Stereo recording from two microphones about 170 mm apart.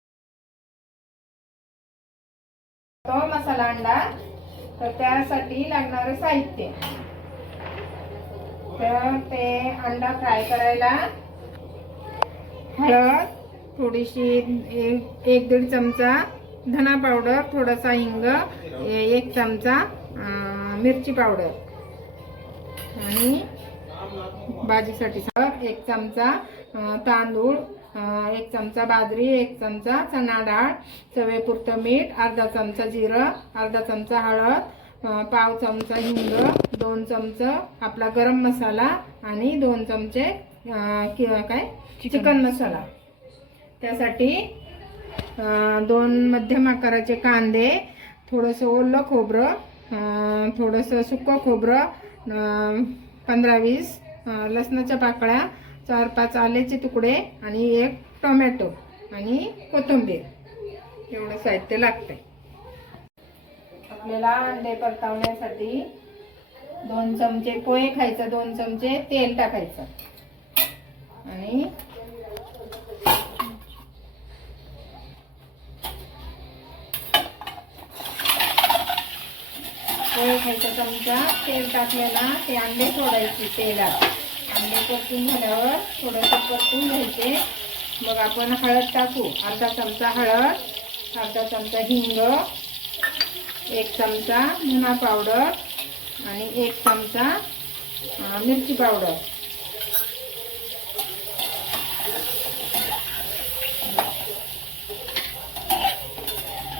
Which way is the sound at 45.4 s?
70° right (ahead or behind).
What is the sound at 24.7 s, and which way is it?
A woman's voice, 90° right.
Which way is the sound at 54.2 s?
90° right.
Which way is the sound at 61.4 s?
90° right.